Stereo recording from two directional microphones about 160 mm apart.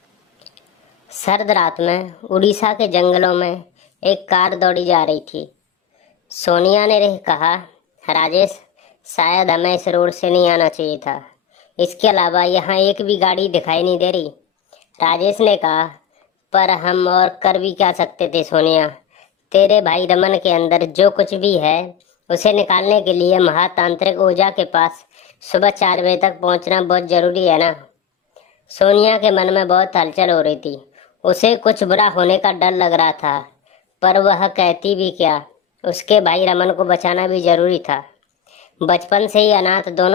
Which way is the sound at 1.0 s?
45° left (ahead or behind).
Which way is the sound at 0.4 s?
40° left (ahead or behind).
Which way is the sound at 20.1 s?
45° left (ahead or behind).